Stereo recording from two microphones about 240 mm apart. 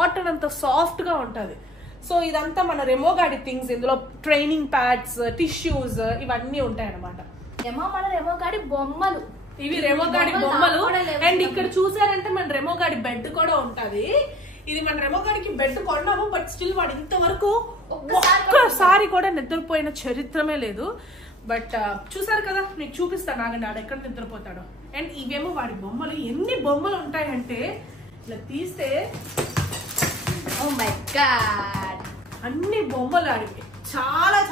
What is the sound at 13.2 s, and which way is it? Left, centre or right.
A woman's voice, centre.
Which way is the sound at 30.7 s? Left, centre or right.
Centre.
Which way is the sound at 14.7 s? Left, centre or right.
Left.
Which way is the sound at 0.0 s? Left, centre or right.
Centre.